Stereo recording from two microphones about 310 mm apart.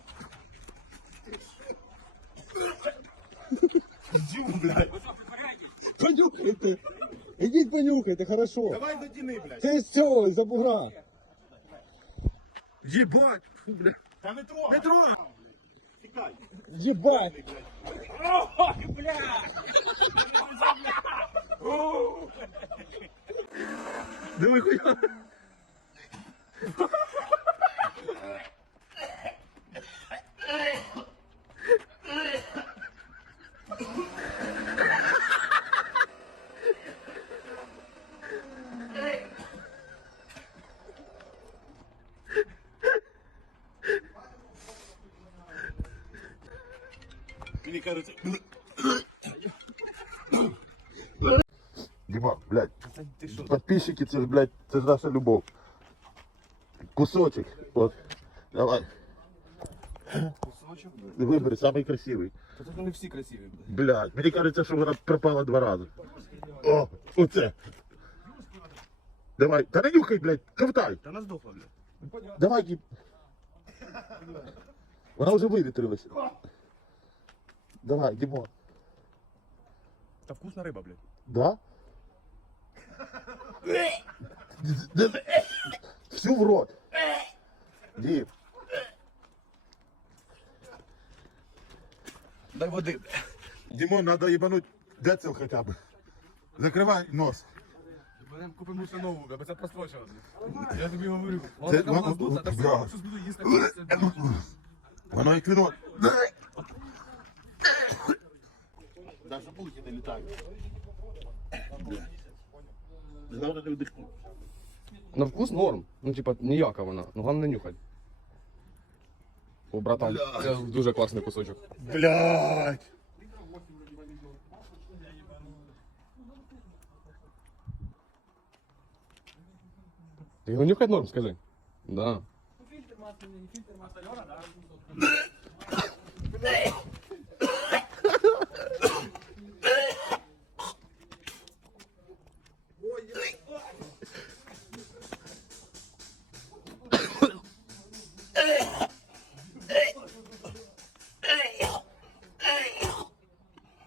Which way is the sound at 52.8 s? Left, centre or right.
Centre.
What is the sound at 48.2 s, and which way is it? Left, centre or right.
Speech, centre.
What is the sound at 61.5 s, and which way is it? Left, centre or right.
Speech, centre.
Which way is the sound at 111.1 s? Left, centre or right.
Centre.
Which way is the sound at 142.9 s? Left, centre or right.
Centre.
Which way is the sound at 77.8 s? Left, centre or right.
Centre.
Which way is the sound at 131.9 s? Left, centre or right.
Centre.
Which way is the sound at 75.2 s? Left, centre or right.
Centre.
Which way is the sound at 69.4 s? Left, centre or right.
Centre.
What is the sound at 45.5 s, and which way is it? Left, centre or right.
Music, centre.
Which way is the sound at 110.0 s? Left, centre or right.
Centre.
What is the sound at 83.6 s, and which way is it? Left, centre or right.
Speech, centre.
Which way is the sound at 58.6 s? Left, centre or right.
Centre.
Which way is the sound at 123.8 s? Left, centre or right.
Centre.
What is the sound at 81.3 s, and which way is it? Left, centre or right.
A man's voice, centre.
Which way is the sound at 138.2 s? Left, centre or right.
Centre.